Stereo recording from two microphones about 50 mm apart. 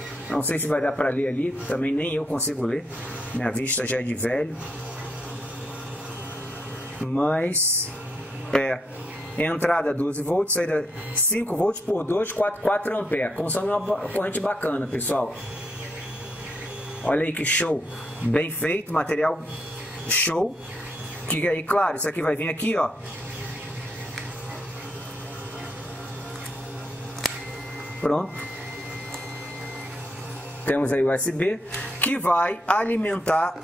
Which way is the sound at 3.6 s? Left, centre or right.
Left.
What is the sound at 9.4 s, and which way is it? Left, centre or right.
A man's voice, left.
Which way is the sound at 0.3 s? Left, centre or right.
Left.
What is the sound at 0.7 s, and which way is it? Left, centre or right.
A man's voice, left.